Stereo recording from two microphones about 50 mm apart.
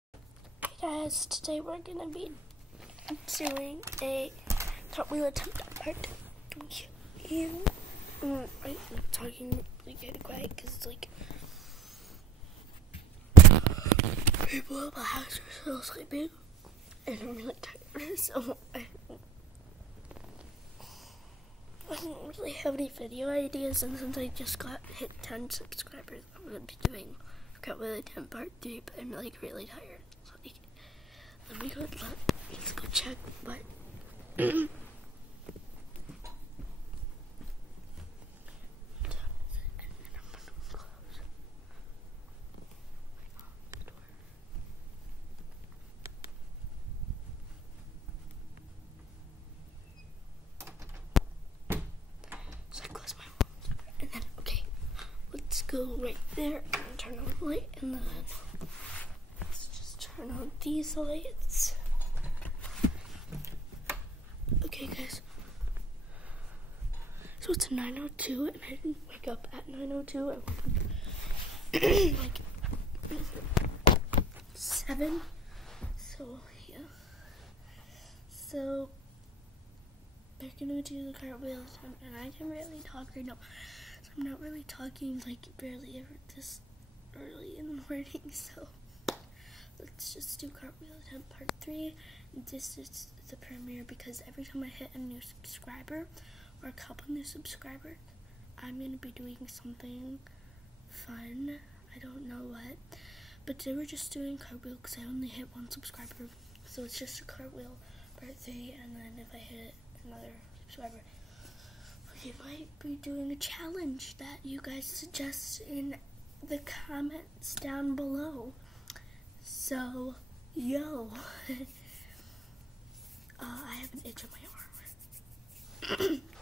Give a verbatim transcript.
Hey guys, today we're gonna be doing a cartwheel attempt part three. Um, I'm talking really kind of quiet because it's like people in my house are still sleeping and I'm really tired, so I don't, I don't really have any video ideas, and since I just got hit ten subscribers, I'm gonna be doing cartwheel attempt part three, but I'm like really tired. So like, let me go, let, let's go check, but go right there and turn on the light, and then let's just turn on these lights. Okay guys, so it's nine oh two and I didn't wake up at nine oh two. I woke up like seven, so yeah, so they're gonna do the cartwheel and I can really talk right now. I'm not really talking like barely ever this early in the morning, so let's just do cartwheel attempt part three. This is the premiere because every time I hit a new subscriber or a couple new subscribers, I'm gonna be doing something fun. I don't know what, but they were just doing cartwheel because I only hit one subscriber, so it's just a cartwheel part three, and then if I hit another subscriber, we might be doing a challenge that you guys suggest in the comments down below. So, yo. uh, I have an itch on my arm.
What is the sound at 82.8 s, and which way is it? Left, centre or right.
A woman's voice, centre.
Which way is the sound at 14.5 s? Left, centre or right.
Centre.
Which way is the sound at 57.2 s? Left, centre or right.
Centre.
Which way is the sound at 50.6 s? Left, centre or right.
Right.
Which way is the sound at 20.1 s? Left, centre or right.
Centre.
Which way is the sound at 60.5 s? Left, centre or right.
Centre.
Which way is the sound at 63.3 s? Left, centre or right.
Centre.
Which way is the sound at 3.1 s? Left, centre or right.
Centre.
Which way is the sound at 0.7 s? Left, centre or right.
Centre.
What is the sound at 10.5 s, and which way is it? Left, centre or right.
Whispering, centre.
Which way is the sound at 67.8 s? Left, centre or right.
Right.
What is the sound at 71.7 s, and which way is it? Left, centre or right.
Speech, centre.